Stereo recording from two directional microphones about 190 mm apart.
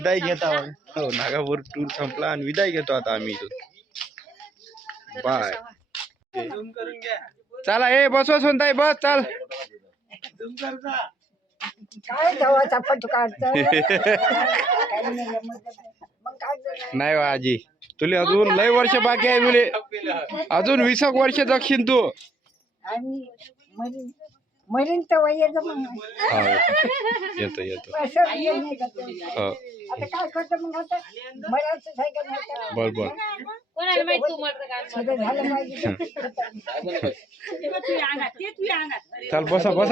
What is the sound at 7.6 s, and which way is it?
A man's voice, 5° left (ahead or behind).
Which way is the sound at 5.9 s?
20° left (ahead or behind).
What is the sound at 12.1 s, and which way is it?
A woman's voice, 20° left (ahead or behind).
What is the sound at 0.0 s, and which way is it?
Speech, centre (ahead or behind).